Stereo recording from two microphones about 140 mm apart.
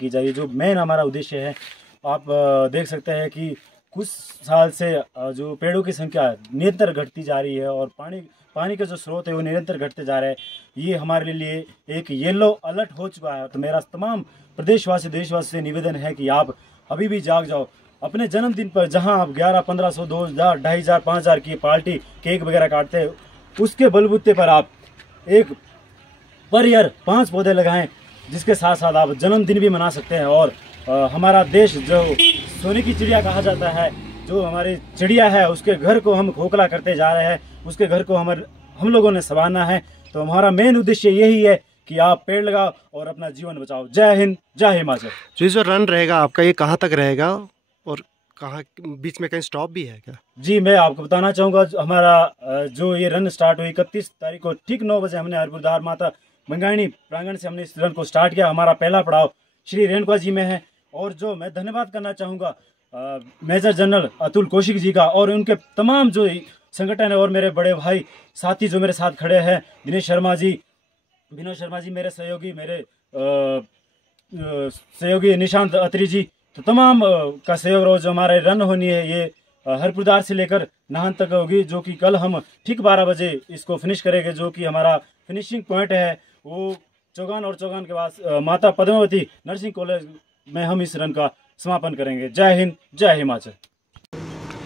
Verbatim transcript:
की जाए, जो मेन हमारा उद्देश्य है। आप देख सकते हैं कि कुछ साल से जो पेड़ों की संख्या निरंतर घटती जा रही है और पानी पानी के जो स्रोत है वो निरंतर घटते जा रहे हैं। ये हमारे लिए एक येलो अलर्ट हो चुका है। तो मेरा तमाम प्रदेशवासी देशवासी से निवेदन है कि आप अभी भी जाग जाओ। अपने जन्मदिन पर जहां आप ग्यारह पंद्रह सौ दो हज़ार ढाई हज़ार पाँच हज़ार की पार्टी केक वगैरह काटते हैं, उसके बलबूते पर आप एक पर ईयर पाँच पौधे लगाएं, जिसके साथ साथ आप जन्मदिन भी मना सकते हैं। और आ, हमारा देश जो सोने की चिड़िया कहा जाता है, जो हमारी चिड़िया है उसके घर को हम खोखला करते जा रहे हैं, उसके घर को हम हम लोगों ने संवारना है। तो हमारा मेन उद्देश्य यही है कि आप पेड़ लगाओ और अपना जीवन बचाओ। जय हिंद, जय हिमाचल। जो जो रन रहेगा आपका, ये कहाँ तक रहेगा और कहाँ बीच में कहीं स्टॉप भी है क्या? जी, मैं आपको बताना चाहूँगा, हमारा जो ये रन स्टार्ट हुई इकतीस तारीख को ठीक नौ बजे हमने हरपुरधार माता मंगाणी प्रांगण से हमने इस रन को स्टार्ट किया। हमारा पहला पड़ाव श्री रेणुका जी में है। और जो मैं धन्यवाद करना चाहूँगा मेजर जनरल अतुल कौशिक जी का और उनके तमाम जो संगठन है, और मेरे बड़े भाई साथी जो मेरे साथ खड़े हैं, दिनेश शर्मा जी, विनोद शर्मा जी मेरे सहयोगी, मेरे सहयोगी निशांत अत्री जी, तो तमाम का सहयोग रहो। जो हमारे रन होनी है ये हरपुरधार से लेकर नाहन तक होगी, जो कि कल हम ठीक बारह बजे इसको फिनिश करेंगे। जो कि हमारा फिनिशिंग पॉइंट है वो चौगान और चौगान के बाद माता पद्मावती नर्सिंग कॉलेज में हम इस रन का समापन करेंगे। जय हिंद, जय हिमाचल।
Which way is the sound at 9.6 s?
30° left (ahead or behind).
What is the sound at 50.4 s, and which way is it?
Speech, 35° left (ahead or behind).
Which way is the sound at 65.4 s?
35° left (ahead or behind).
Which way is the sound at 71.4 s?
35° left (ahead or behind).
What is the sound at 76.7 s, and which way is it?
A man's voice, 35° left (ahead or behind).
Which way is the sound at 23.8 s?
30° left (ahead or behind).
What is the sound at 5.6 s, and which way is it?
Speech, 40° left (ahead or behind).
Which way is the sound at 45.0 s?
5° left (ahead or behind).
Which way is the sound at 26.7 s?
35° left (ahead or behind).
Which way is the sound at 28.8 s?
30° left (ahead or behind).